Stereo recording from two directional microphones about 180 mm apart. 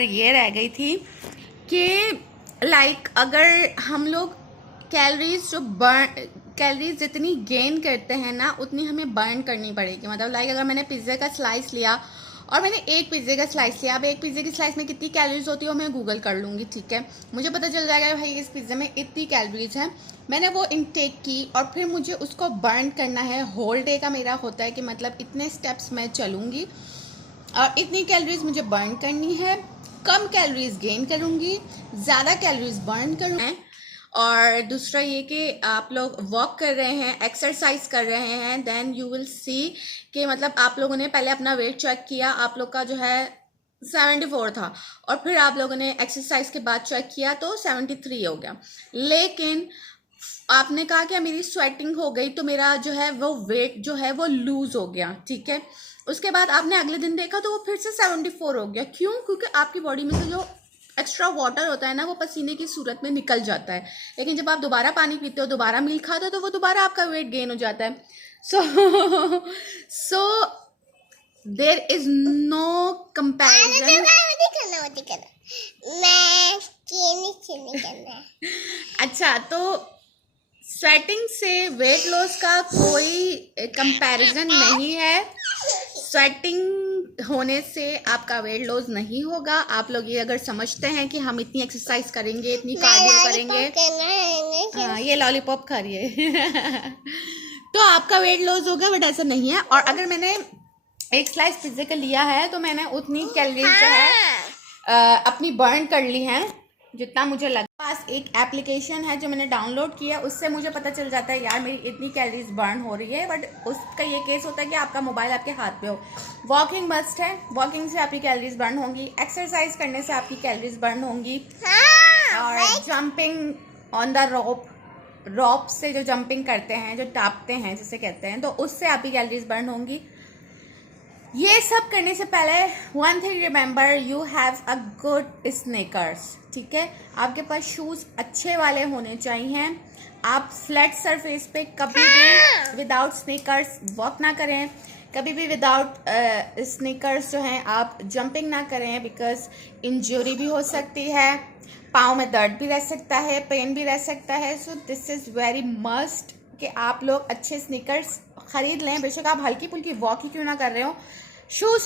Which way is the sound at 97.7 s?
30° right (ahead or behind).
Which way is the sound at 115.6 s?
20° right (ahead or behind).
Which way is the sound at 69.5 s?
25° right (ahead or behind).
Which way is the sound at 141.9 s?
10° left (ahead or behind).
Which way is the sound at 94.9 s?
15° right (ahead or behind).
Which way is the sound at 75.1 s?
30° right (ahead or behind).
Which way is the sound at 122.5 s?
15° left (ahead or behind).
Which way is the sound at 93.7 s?
40° right (ahead or behind).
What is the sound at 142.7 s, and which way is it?
A woman's voice, 15° right (ahead or behind).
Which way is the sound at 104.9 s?
20° right (ahead or behind).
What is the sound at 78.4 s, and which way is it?
A woman's voice, 10° right (ahead or behind).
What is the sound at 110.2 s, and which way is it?
A woman's voice, 15° right (ahead or behind).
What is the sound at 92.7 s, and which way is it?
A child's voice, 45° right (ahead or behind).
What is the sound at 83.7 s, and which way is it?
A child's voice, 40° right (ahead or behind).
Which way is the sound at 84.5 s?
30° right (ahead or behind).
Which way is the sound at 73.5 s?
45° right (ahead or behind).